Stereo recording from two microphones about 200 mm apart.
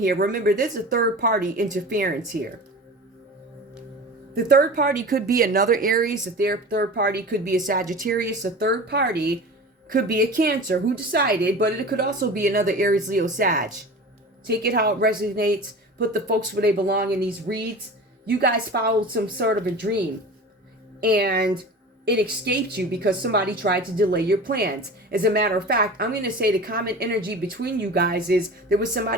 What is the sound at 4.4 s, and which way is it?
A woman's voice, 45° right (ahead or behind).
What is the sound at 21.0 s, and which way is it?
A woman's voice, 50° right (ahead or behind).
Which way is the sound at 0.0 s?
50° right (ahead or behind).